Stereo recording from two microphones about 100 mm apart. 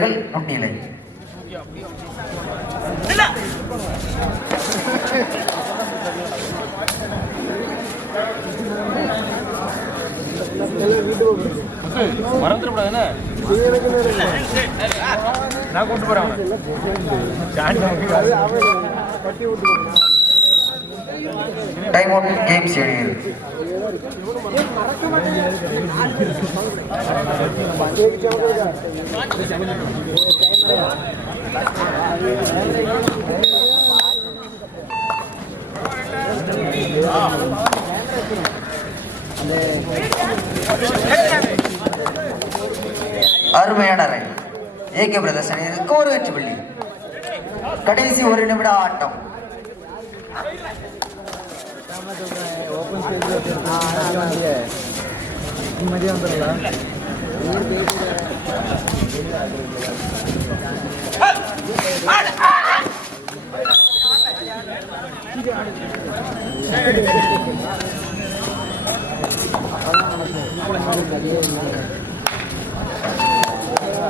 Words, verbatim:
அப்படிங்களே மறந்துடக்கூடாதுன்னு நான் கொண்டு போறேன் டைம் அவுட் கேம் சீரியல் அருமையான ரைட் ஏகே பிரதர்ஸ் அணியினருக்கு ஒரு வெற்றி புள்ளி. கடைசி ஒரு நிமிட ஆட்டம்.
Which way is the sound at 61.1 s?
10° left (ahead or behind).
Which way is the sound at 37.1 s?
15° left (ahead or behind).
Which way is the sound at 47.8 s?
15° left (ahead or behind).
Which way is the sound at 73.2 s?
20° left (ahead or behind).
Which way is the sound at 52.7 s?
20° left (ahead or behind).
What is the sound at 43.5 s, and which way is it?
A man's voice, 15° left (ahead or behind).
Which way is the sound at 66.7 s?
25° left (ahead or behind).